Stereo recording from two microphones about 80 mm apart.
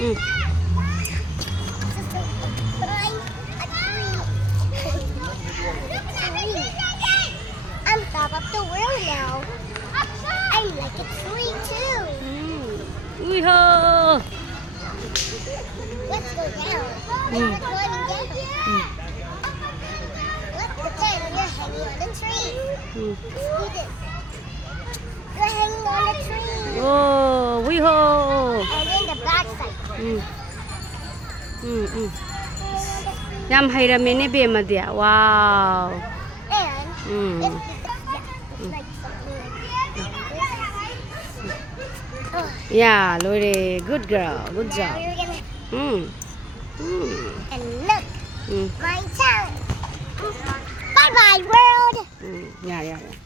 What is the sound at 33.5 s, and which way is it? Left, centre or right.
Speech, right.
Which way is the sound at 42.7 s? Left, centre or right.
Centre.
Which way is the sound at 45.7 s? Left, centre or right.
Centre.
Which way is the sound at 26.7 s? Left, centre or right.
Right.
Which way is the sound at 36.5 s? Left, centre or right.
Left.